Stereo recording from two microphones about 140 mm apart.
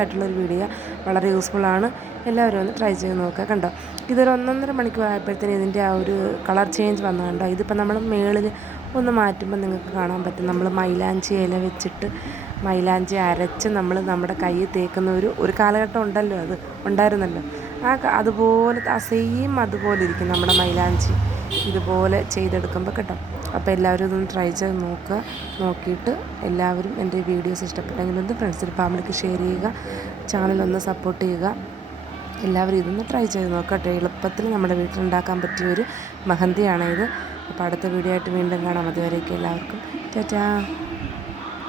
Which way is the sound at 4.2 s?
15° right (ahead or behind).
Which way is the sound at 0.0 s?
15° right (ahead or behind).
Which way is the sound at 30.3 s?
30° right (ahead or behind).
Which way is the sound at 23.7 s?
20° right (ahead or behind).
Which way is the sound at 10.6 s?
20° right (ahead or behind).